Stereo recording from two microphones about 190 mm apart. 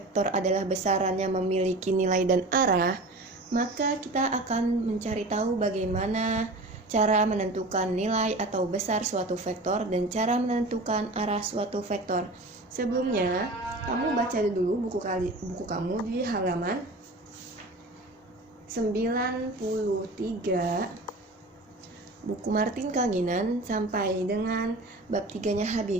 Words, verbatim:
vektor adalah besarannya memiliki nilai dan arah, maka kita akan mencari tahu bagaimana cara menentukan nilai atau besar suatu vektor dan cara menentukan arah suatu vektor. Sebelumnya, kamu baca dulu buku kali buku kamu di halaman sembilan puluh tiga, buku Martin Kanginan, sampai dengan bab tiganya habis.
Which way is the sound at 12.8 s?
45° right (ahead or behind).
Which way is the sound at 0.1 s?
40° right (ahead or behind).